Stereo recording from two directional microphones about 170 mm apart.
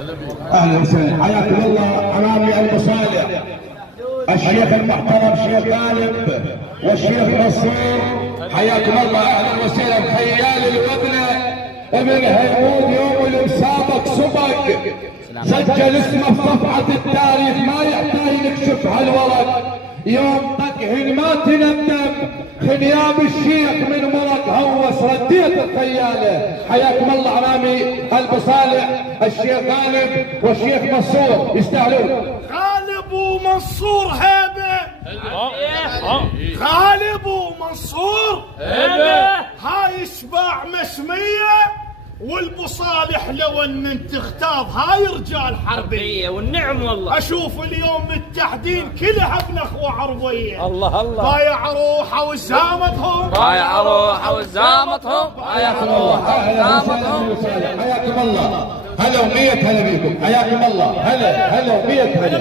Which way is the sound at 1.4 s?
55° right (ahead or behind).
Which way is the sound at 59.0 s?
30° right (ahead or behind).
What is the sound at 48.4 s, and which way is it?
Speech, 25° left (ahead or behind).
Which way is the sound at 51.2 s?
25° left (ahead or behind).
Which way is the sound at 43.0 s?
25° left (ahead or behind).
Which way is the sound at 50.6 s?
10° left (ahead or behind).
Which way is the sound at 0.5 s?
45° right (ahead or behind).